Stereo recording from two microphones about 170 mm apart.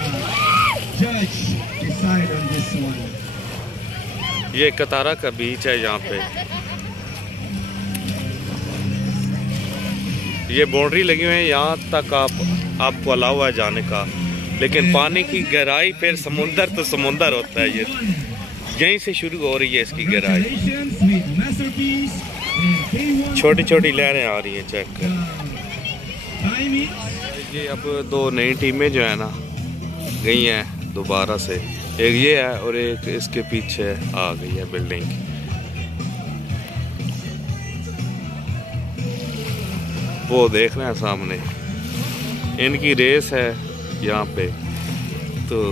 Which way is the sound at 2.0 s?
50° left (ahead or behind).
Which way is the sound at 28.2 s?
5° right (ahead or behind).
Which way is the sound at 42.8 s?
5° right (ahead or behind).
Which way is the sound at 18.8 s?
5° right (ahead or behind).